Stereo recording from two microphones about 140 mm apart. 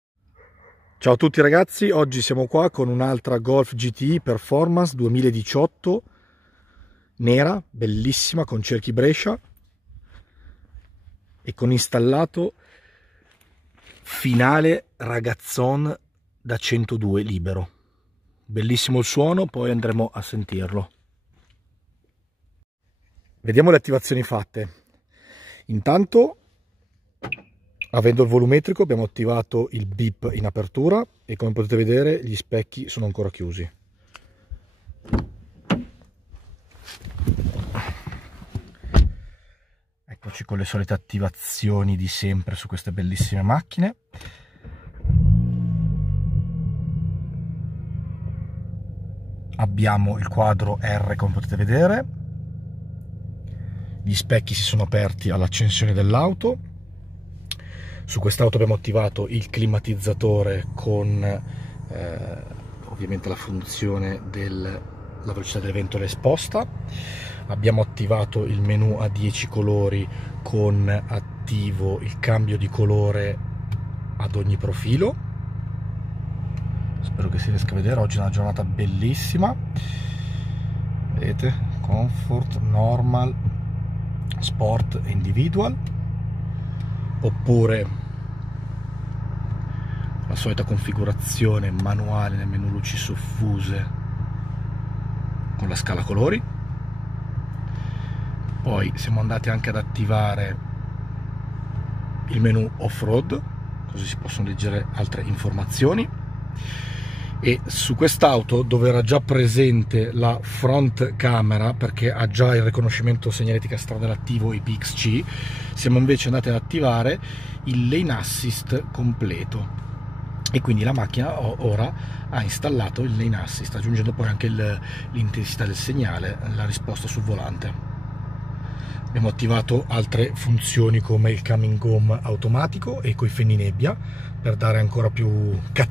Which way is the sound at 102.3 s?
5° left (ahead or behind).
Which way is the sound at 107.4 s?
Centre (ahead or behind).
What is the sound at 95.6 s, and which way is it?
Speech, 5° left (ahead or behind).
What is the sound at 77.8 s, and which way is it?
Speech, 5° right (ahead or behind).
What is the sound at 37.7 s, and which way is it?
Horse, 10° left (ahead or behind).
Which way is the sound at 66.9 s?
15° right (ahead or behind).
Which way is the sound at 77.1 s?
15° right (ahead or behind).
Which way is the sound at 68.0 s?
5° right (ahead or behind).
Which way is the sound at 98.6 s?
5° left (ahead or behind).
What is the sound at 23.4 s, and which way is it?
Speech, 15° right (ahead or behind).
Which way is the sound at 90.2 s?
Centre (ahead or behind).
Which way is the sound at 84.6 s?
15° right (ahead or behind).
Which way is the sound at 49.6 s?
5° left (ahead or behind).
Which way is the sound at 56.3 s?
20° right (ahead or behind).